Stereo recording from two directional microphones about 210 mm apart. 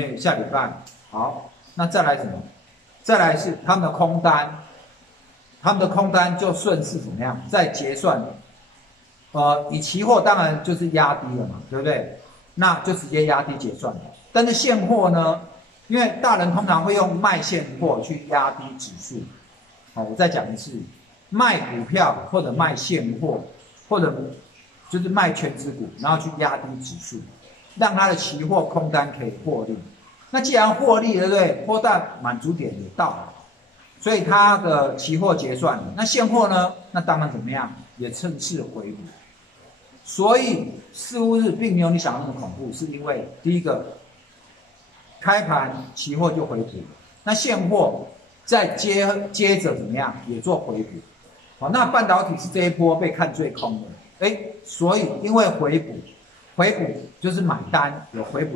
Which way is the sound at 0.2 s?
15° left (ahead or behind).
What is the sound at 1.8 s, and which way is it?
Speech, 15° left (ahead or behind).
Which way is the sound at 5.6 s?
15° left (ahead or behind).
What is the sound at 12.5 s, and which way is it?
Speech, 15° left (ahead or behind).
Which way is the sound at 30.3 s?
15° left (ahead or behind).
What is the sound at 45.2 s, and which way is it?
A man's voice, 15° left (ahead or behind).